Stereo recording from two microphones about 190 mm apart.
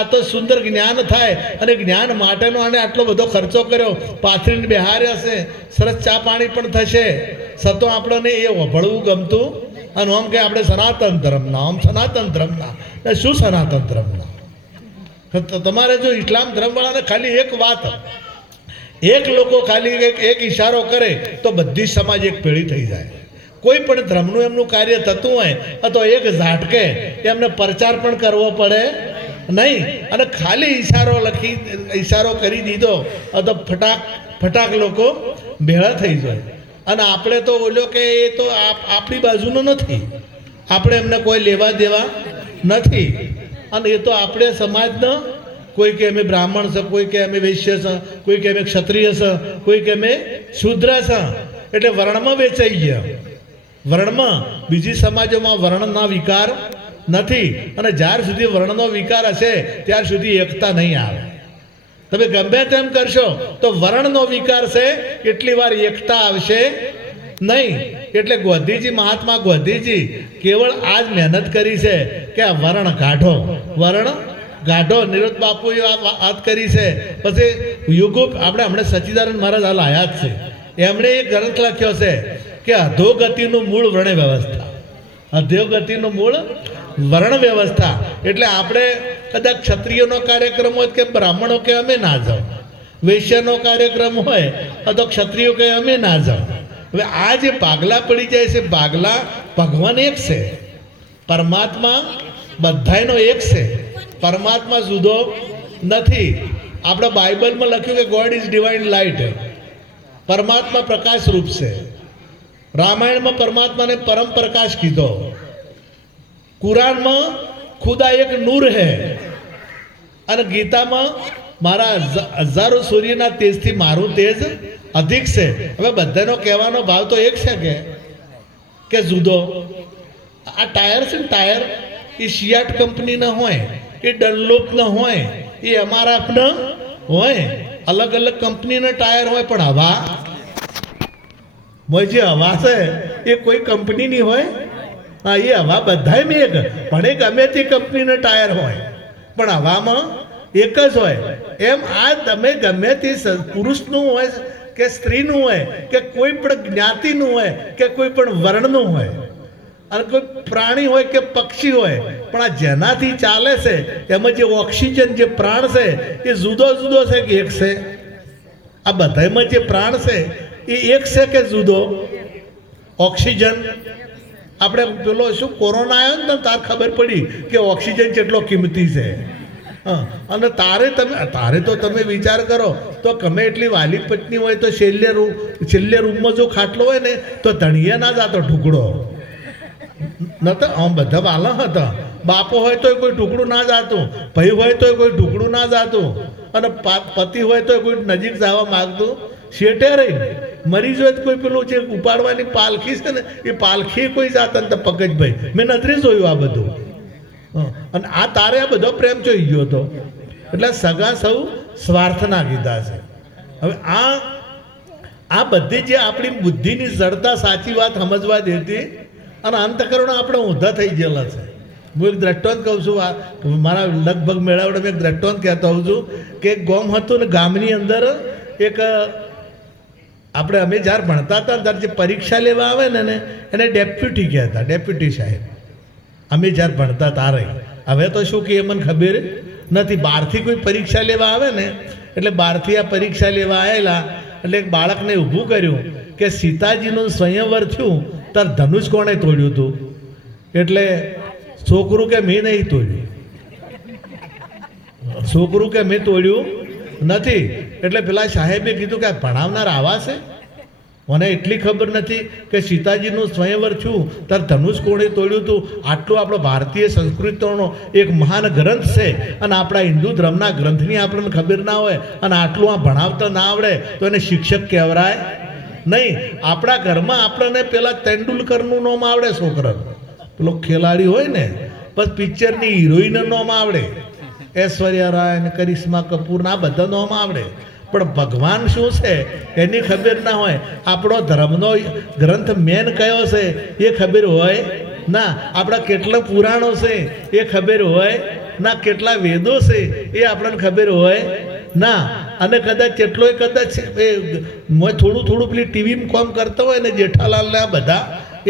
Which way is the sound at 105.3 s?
35° right (ahead or behind).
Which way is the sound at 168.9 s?
60° right (ahead or behind).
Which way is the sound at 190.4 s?
60° right (ahead or behind).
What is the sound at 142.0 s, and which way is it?
A woman's voice, 60° right (ahead or behind).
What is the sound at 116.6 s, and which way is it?
A man's voice, 55° right (ahead or behind).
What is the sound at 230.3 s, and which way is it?
A man's voice, 60° right (ahead or behind).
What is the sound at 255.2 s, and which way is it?
A man's voice, 65° right (ahead or behind).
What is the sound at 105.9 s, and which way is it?
A man's voice, 55° right (ahead or behind).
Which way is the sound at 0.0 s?
55° right (ahead or behind).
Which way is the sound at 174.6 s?
60° right (ahead or behind).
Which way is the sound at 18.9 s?
55° right (ahead or behind).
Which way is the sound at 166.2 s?
60° right (ahead or behind).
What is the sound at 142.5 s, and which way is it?
A man's voice, 60° right (ahead or behind).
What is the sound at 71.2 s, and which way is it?
A man's voice, 55° right (ahead or behind).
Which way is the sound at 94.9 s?
55° right (ahead or behind).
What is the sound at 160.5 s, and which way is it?
A man's voice, 60° right (ahead or behind).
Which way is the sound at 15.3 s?
55° right (ahead or behind).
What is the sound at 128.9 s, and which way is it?
A woman's voice, 55° right (ahead or behind).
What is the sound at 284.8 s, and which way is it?
A man's voice, 60° right (ahead or behind).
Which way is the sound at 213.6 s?
65° right (ahead or behind).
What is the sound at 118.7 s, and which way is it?
A man's voice, 55° right (ahead or behind).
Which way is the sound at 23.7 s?
55° right (ahead or behind).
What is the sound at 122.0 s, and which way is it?
A man's voice, 35° right (ahead or behind).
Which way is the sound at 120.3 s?
55° right (ahead or behind).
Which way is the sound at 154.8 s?
60° right (ahead or behind).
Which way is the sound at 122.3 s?
55° right (ahead or behind).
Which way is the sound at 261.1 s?
65° right (ahead or behind).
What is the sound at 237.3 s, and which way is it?
A man's voice, 60° right (ahead or behind).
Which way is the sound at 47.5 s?
55° right (ahead or behind).